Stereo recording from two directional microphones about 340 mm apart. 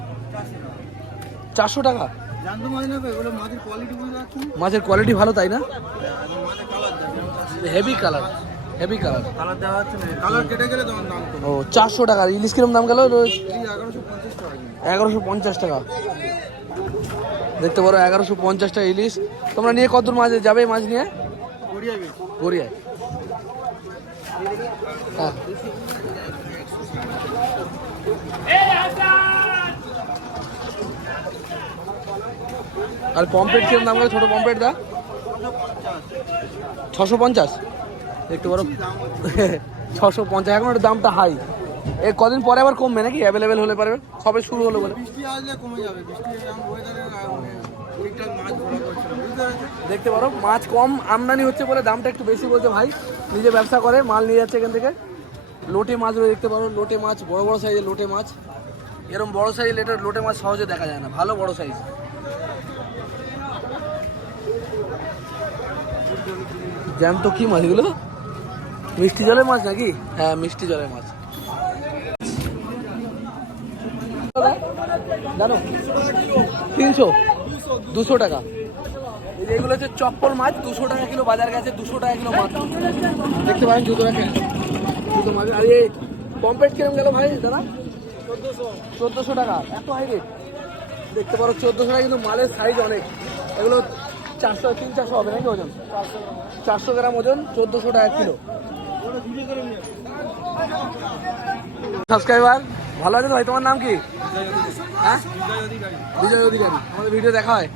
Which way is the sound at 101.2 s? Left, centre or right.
Centre.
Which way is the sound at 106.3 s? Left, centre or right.
Centre.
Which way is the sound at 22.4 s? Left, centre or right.
Centre.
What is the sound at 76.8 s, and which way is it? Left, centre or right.
A man's voice, centre.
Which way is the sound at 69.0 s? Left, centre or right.
Centre.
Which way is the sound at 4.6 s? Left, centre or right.
Centre.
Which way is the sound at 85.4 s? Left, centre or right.
Right.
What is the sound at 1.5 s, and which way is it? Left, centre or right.
Speech, centre.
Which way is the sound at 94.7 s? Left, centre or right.
Centre.